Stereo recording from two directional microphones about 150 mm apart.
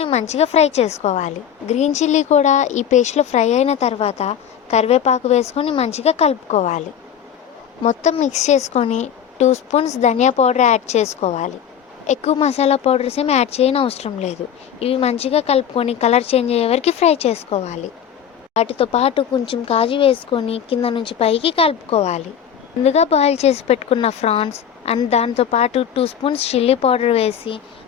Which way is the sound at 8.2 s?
50° left (ahead or behind).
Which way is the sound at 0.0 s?
45° left (ahead or behind).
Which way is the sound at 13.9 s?
45° left (ahead or behind).